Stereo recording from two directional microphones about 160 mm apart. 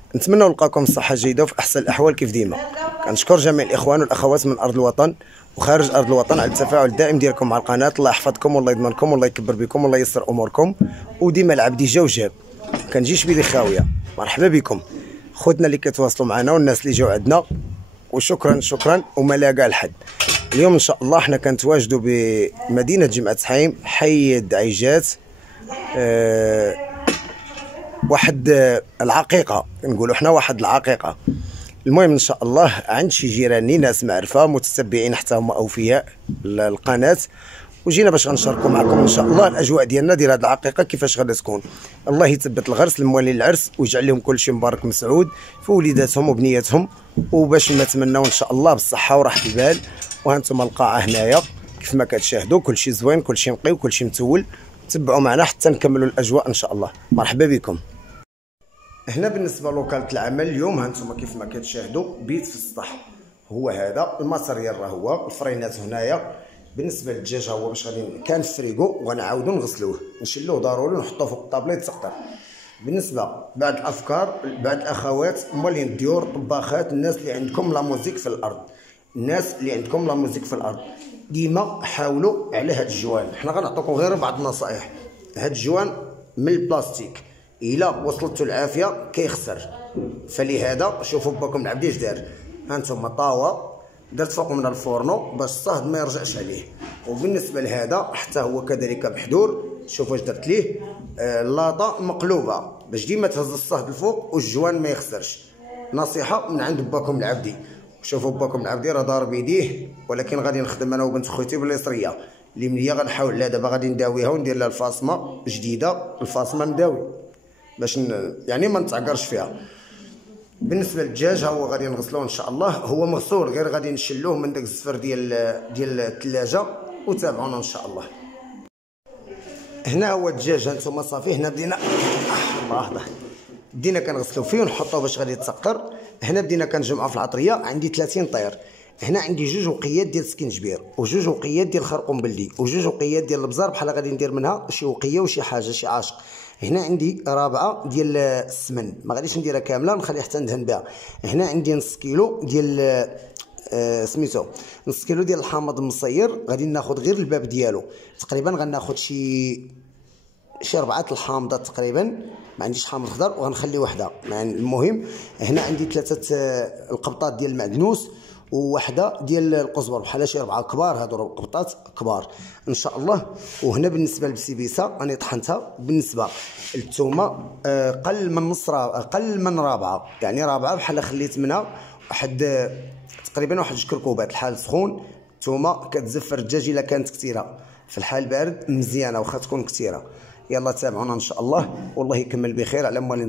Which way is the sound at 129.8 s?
10° left (ahead or behind).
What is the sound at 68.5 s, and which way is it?
Speech, 25° left (ahead or behind).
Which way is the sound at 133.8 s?
10° left (ahead or behind).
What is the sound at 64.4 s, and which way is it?
A man's voice, 15° left (ahead or behind).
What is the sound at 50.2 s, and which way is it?
Speech, 10° right (ahead or behind).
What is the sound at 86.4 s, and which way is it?
A man's voice, 5° left (ahead or behind).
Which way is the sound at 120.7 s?
5° left (ahead or behind).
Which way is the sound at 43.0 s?
5° right (ahead or behind).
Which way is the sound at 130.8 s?
30° left (ahead or behind).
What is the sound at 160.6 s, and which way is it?
A man's voice, 30° left (ahead or behind).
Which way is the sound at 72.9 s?
15° left (ahead or behind).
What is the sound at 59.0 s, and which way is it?
Speech, 5° left (ahead or behind).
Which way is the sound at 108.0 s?
5° left (ahead or behind).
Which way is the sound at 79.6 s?
10° left (ahead or behind).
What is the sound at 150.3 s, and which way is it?
A man's voice, 20° left (ahead or behind).